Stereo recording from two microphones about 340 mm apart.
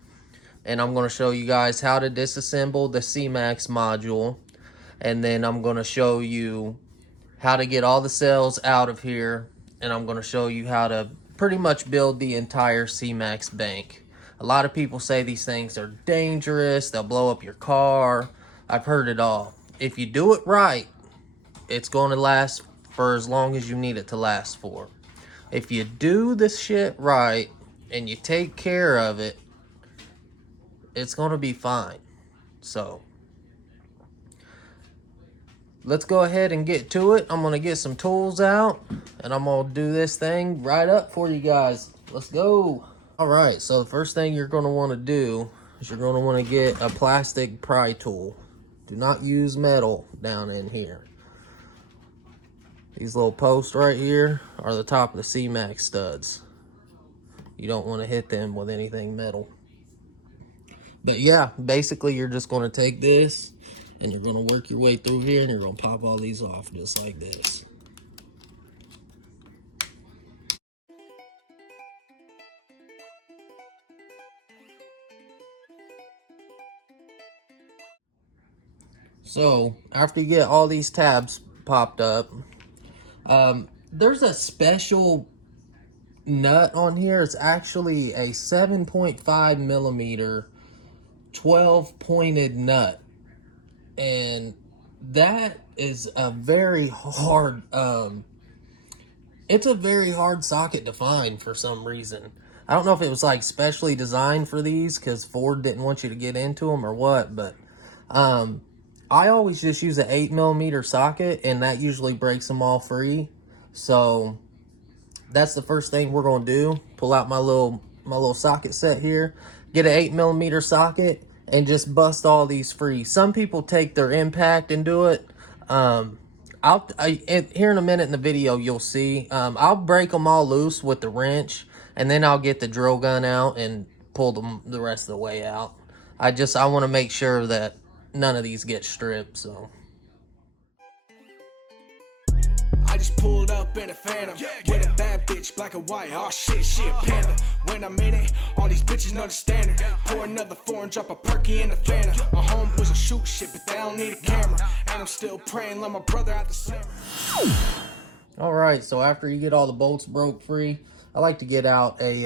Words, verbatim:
And I'm going to show you guys how to disassemble the C MAX module. And then I'm going to show you how to get all the cells out of here. And I'm going to show you how to pretty much build the entire C MAX bank. A lot of people say these things are dangerous. They'll blow up your car. I've heard it all. If you do it right, it's going to last for as long as you need it to last for. If you do this shit right and you take care of it, it's going to be fine. So let's go ahead and get to it. I'm going to get some tools out and I'm going to do this thing right up for you guys. Let's go. All right, so the first thing you're going to want to do is you're going to want to get a plastic pry tool. Do not use metal down in here. These little posts right here are the top of the C MAX studs. You don't want to hit them with anything metal. But yeah, basically you're just going to take this and you're going to work your way through here and you're going to pop all these off just like this. So after you get all these tabs popped up, um, there's a special nut on here. It's actually a seven point five millimeter twelve pointed nut, and that is a very hard um it's a very hard socket to find for some reason. I don't know if it was like specially designed for these because Ford didn't want you to get into them or what, but um I always just use an eight millimeter socket and that usually breaks them all free. So that's the first thing we're going to do. Pull out my little my little socket set here, get an eight millimeter socket and just bust all these free. Some people take their impact and do it. Um, I'll I, it, here in a minute in the video you'll see. Um, I'll break them all loose with the wrench, and then I'll get the drill gun out and pull them the rest of the way out. I just I want to make sure that none of these get stripped. So I just pulled up in a Phantom with a bad bitch, black and white. Oh shit, shit, panda. When I'm in it, all these bitches know the standard. Pour another four and drop a perky in the Phantom. My homeboys will shoot shit, but they don't need a camera. And I'm still praying, let my brother out the center. All right, so after you get all the bolts broke free, I like to get out a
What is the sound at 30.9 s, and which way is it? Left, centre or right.
Speech, centre.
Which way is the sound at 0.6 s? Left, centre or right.
Centre.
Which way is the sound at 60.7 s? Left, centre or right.
Right.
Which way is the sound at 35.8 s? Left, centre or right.
Centre.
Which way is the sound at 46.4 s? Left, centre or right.
Centre.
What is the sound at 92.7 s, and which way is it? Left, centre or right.
Speech, centre.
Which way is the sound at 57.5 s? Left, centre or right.
Centre.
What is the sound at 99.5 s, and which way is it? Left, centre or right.
Speech, centre.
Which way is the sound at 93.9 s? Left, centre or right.
Centre.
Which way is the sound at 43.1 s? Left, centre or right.
Centre.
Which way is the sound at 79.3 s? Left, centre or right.
Centre.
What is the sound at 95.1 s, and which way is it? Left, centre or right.
Speech, centre.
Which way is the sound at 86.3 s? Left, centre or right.
Centre.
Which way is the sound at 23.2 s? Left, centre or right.
Centre.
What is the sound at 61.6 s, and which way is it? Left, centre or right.
Speech, centre.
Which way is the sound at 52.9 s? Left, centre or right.
Centre.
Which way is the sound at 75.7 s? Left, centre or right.
Centre.